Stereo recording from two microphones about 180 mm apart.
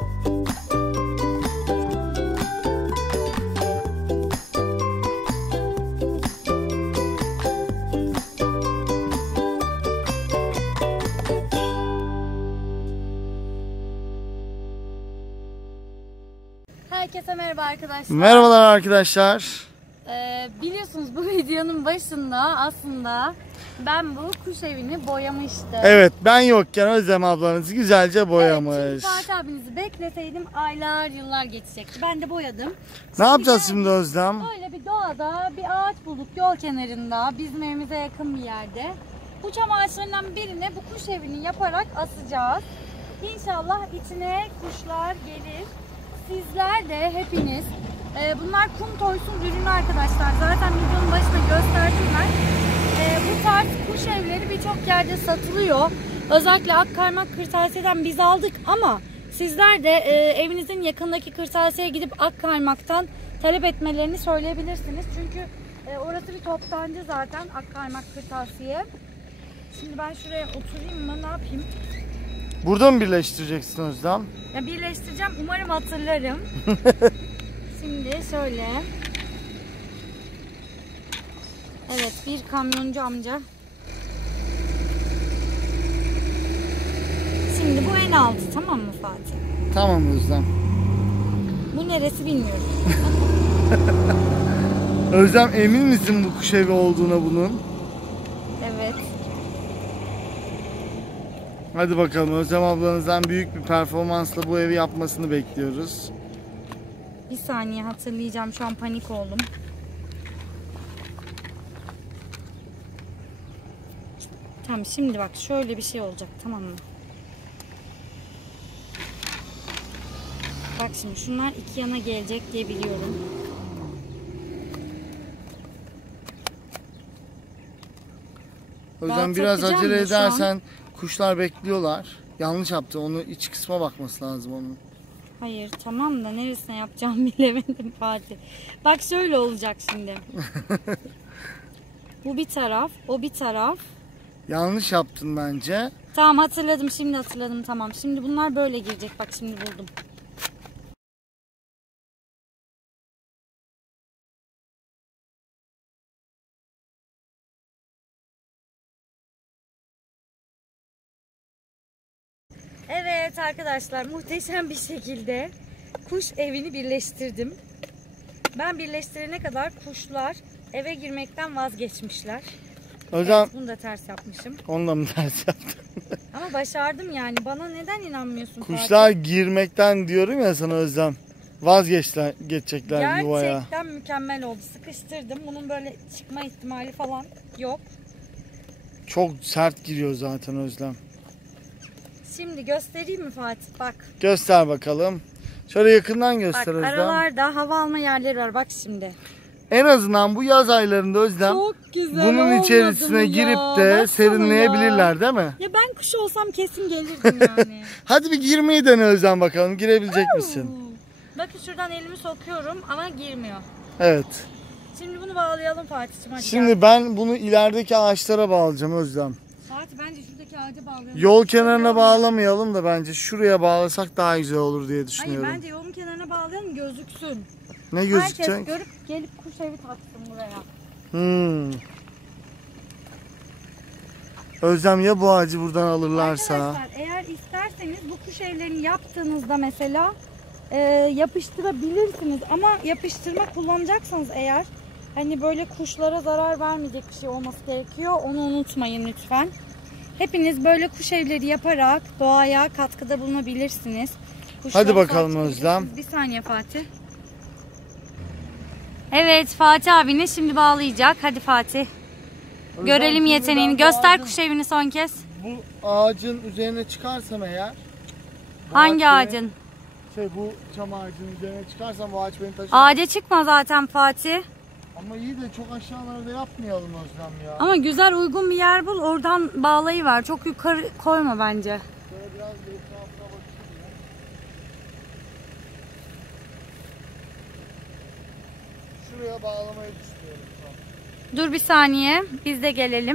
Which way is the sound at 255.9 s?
60° left (ahead or behind).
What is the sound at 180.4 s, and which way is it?
Speech, 5° right (ahead or behind).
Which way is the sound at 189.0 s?
Centre (ahead or behind).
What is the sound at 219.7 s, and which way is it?
Speech, 45° right (ahead or behind).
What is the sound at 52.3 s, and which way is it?
Speech, 35° right (ahead or behind).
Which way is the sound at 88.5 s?
30° right (ahead or behind).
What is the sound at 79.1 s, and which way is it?
Vehicle, 65° right (ahead or behind).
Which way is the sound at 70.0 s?
5° right (ahead or behind).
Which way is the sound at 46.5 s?
15° right (ahead or behind).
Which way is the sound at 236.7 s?
50° right (ahead or behind).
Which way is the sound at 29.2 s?
20° right (ahead or behind).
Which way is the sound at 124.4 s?
55° right (ahead or behind).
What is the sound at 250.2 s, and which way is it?
Speech, 45° left (ahead or behind).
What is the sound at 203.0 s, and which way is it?
Speech, 10° right (ahead or behind).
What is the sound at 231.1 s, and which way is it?
Speech, 20° right (ahead or behind).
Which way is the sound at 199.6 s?
10° right (ahead or behind).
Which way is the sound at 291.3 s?
5° right (ahead or behind).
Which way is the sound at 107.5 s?
20° right (ahead or behind).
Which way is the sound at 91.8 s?
30° right (ahead or behind).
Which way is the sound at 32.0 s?
45° right (ahead or behind).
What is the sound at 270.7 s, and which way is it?
Speech, 10° right (ahead or behind).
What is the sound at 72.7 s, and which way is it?
Speech, centre (ahead or behind).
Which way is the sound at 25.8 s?
Centre (ahead or behind).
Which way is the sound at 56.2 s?
30° right (ahead or behind).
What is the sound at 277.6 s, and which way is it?
Speech, 30° right (ahead or behind).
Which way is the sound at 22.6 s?
20° right (ahead or behind).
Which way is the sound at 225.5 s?
50° right (ahead or behind).